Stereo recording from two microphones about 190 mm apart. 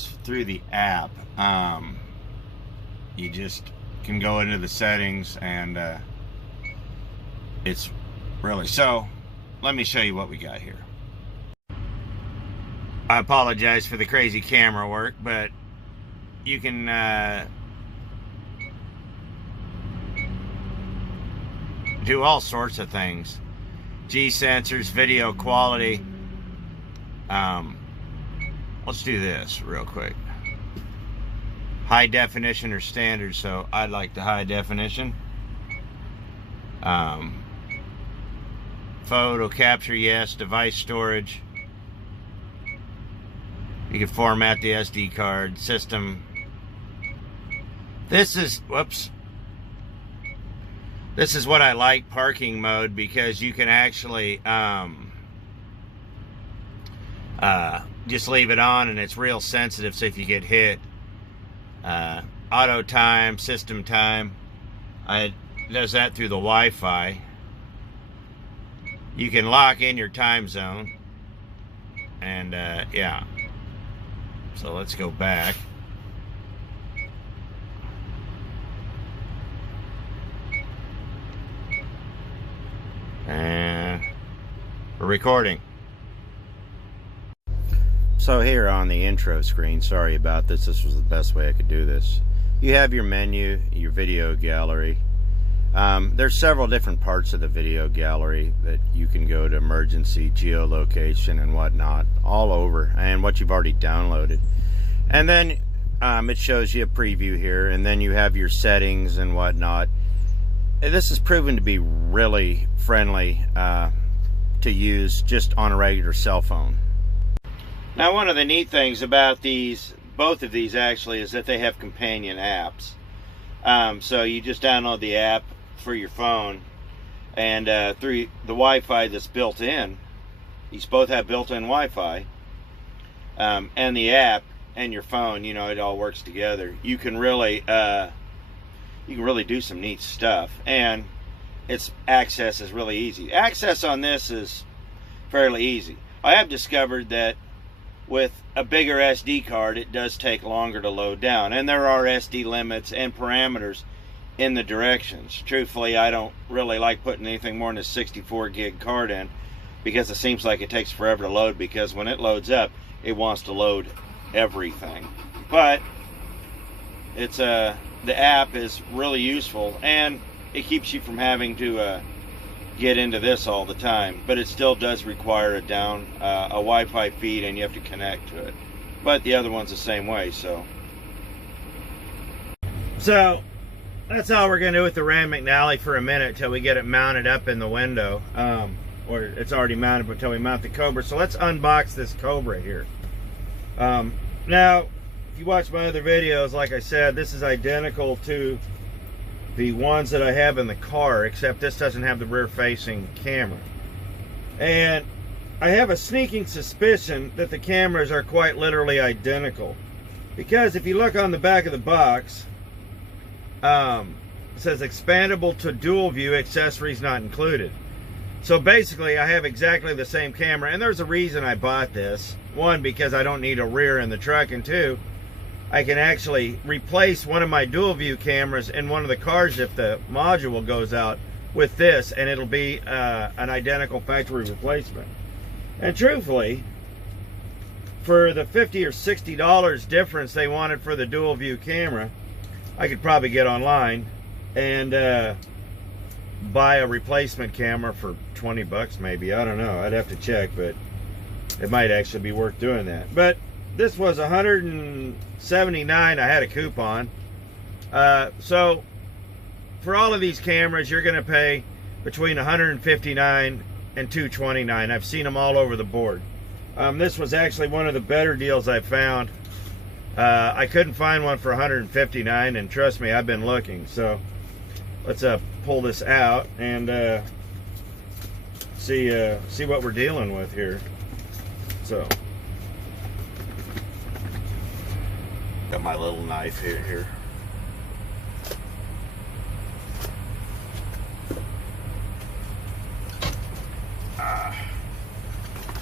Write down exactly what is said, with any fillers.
through the app. Um, you just can go into the settings, and uh, it's really, so let me show you what we got here. I apologize for the crazy camera work, but you can uh, do all sorts of things. G sensors, video quality. Um, let's do this real quick. High definition or standard, so I'd like the high definition. Um, photo capture, yes. Device storage. You can format the S D card. System. This is, whoops. This is what I like, parking mode, because you can actually um, uh, just leave it on, and it's real sensitive, so if you get hit. Uh, auto time, system time. It does that through the Wi-Fi. You can lock in your time zone. And uh, yeah. So let's go back. And we're recording. So here on the intro screen, sorry about this, this was the best way I could do this. You have your menu, your video gallery. Um, there's several different parts of the video gallery that you can go to: emergency, geolocation, and whatnot, all over, and what you've already downloaded. And then um, it shows you a preview here, and then you have your settings and whatnot. This has proven to be really friendly uh, to use just on a regular cell phone. Now, one of the neat things about these, both of these actually, is that they have companion apps. Um, so you just download the app for your phone, and uh, through the Wi-Fi that's built in, these both have built-in Wi-Fi, um, and the app and your phone, you know, it all works together. You can really, uh, you can really do some neat stuff, and its access is really easy. Access on this is fairly easy. I have discovered that with a bigger S D card, it does take longer to load down, and there are S D limits and parameters in the directions. Truthfully, I don't really like putting anything more than a sixty-four gig card in, because it seems like it takes forever to load, because when it loads up, it wants to load everything. But it's a uh, the app is really useful, and it keeps you from having to uh, get into this all the time, but it still does require a down uh, a Wi-Fi feed, and you have to connect to it. But the other one's the same way. So so that's all we're gonna do with the Rand McNally for a minute till we get it mounted up in the window, um, or it's already mounted until we mount the Cobra. So let's unbox this Cobra here. Um, now, if you watch my other videos, like I said, this is identical to the ones that I have in the car, except this doesn't have the rear-facing camera. And I have a sneaking suspicion that the cameras are quite literally identical, because if you look on the back of the box, um, it says expandable to dual view, accessories not included. So basically I have exactly the same camera, and there's a reason I bought this. One, because I don't need a rear in the truck, and two, I can actually replace one of my dual view cameras in one of the cars if the module goes out with this, and it'll be uh, an identical factory replacement. And truthfully, for the fifty or sixty dollars difference they wanted for the dual view camera, I could probably get online and uh, buy a replacement camera for twenty bucks maybe. I don't know, I'd have to check, but it might actually be worth doing that. But this was one hundred seventy-nine dollars. I had a coupon. Uh, so for all of these cameras, you're going to pay between one hundred fifty-nine dollars and two hundred twenty-nine dollars. I've seen them all over the board. Um, this was actually one of the better deals I found. Uh, I couldn't find one for one hundred fifty-nine dollars, and trust me, I've been looking. So let's uh, pull this out and uh, see uh, see what we're dealing with here. So, got my little knife here. here. Ah.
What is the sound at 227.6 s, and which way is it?
Speech, centre (ahead or behind).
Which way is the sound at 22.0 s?
15° left (ahead or behind).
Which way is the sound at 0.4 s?
10° left (ahead or behind).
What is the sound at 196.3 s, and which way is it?
Speech, centre (ahead or behind).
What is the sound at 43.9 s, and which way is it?
Speech, 20° left (ahead or behind).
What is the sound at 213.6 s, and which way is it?
Speech, centre (ahead or behind).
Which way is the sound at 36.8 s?
25° left (ahead or behind).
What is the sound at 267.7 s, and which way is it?
Speech, 5° right (ahead or behind).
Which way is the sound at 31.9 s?
15° left (ahead or behind).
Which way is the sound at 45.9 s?
20° left (ahead or behind).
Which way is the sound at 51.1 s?
20° left (ahead or behind).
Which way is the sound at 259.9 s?
Centre (ahead or behind).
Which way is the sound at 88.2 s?
15° right (ahead or behind).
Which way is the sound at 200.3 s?
Centre (ahead or behind).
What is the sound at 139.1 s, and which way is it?
Speech, 5° left (ahead or behind).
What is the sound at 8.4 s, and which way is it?
Speech, 15° left (ahead or behind).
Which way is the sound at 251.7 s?
Centre (ahead or behind).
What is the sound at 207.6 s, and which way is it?
Speech, centre (ahead or behind).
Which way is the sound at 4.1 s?
15° left (ahead or behind).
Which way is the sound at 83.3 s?
20° left (ahead or behind).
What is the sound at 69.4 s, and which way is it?
Speech, 20° left (ahead or behind).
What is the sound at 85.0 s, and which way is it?
Speech, 20° left (ahead or behind).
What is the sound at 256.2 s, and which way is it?
Speech, centre (ahead or behind).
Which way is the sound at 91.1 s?
15° right (ahead or behind).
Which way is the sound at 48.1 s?
20° left (ahead or behind).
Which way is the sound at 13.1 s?
15° left (ahead or behind).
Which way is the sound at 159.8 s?
10° left (ahead or behind).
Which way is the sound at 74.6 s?
20° left (ahead or behind).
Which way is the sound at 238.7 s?
5° right (ahead or behind).